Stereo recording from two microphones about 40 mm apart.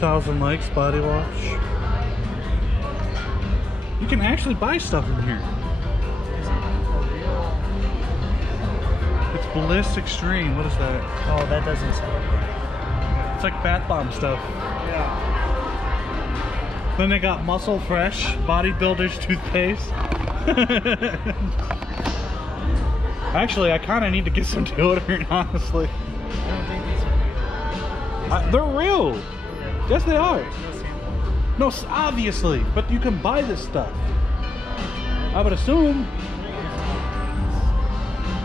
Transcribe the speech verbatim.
thousand likes body wash. You can actually buy stuff in here. It's Ballistic Strain. What is that? Oh, that doesn't sound right. It's like bath bomb stuff. Yeah. Then they got Muscle Fresh Bodybuilder's toothpaste. Actually, I kind of need to get some deodorant, honestly. I don't think these are real. Uh, they're real. Yes, they are. No, obviously, but you can buy this stuff. I would assume.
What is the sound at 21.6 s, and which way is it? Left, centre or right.
Music, right.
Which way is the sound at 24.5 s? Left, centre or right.
Right.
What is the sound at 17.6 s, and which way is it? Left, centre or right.
Speech, right.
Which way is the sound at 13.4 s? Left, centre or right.
Right.